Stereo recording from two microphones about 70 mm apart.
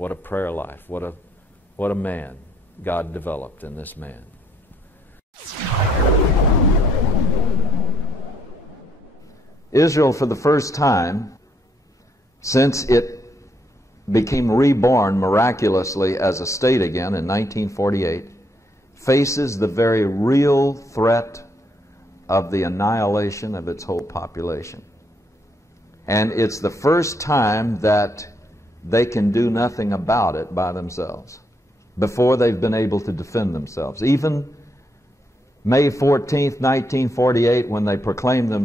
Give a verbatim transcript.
What a prayer life. What a, what a man God developed in this man. Israel, for the first time, since it became reborn miraculously as a state again in nineteen forty-eight, faces the very real threat of the annihilation of its whole population. And it's the first time that they can do nothing about it by themselves. Before they've been able to defend themselves. Even May fourteenth, nineteen forty-eight, when they proclaimed themselves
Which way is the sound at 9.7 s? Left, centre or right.
Left.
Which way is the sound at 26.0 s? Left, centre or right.
Left.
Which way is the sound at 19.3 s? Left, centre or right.
Left.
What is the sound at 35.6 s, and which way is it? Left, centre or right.
A man's voice, left.